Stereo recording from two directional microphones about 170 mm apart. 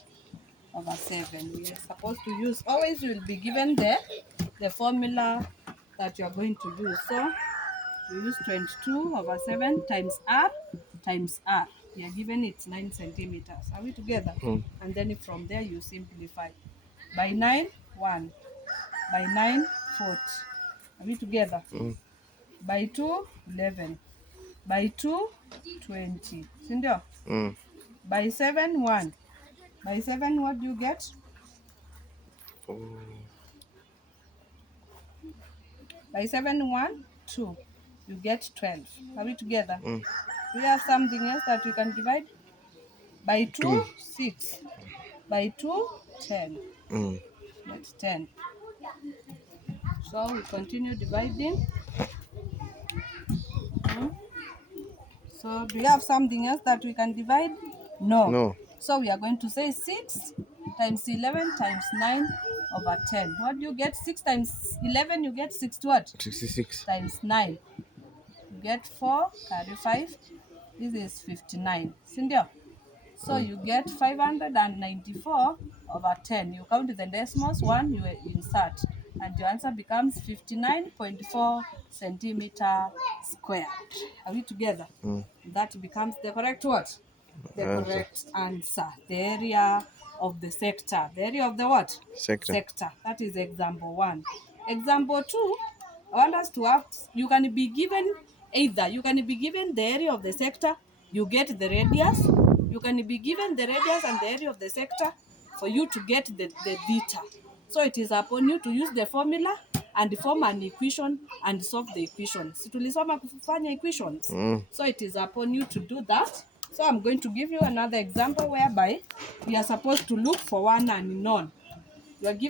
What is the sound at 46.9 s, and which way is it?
A man's voice, 10° left (ahead or behind).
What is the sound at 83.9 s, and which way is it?
A woman's voice, 25° left (ahead or behind).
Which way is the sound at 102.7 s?
35° left (ahead or behind).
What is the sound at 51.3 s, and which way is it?
Speech, 20° left (ahead or behind).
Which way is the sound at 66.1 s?
5° left (ahead or behind).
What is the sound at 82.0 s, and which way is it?
A woman's voice, 20° left (ahead or behind).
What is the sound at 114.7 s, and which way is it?
A woman's voice, 40° left (ahead or behind).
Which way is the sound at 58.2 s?
10° left (ahead or behind).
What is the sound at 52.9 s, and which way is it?
Children playing, 15° left (ahead or behind).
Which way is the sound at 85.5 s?
30° left (ahead or behind).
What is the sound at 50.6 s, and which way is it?
Speech, 30° left (ahead or behind).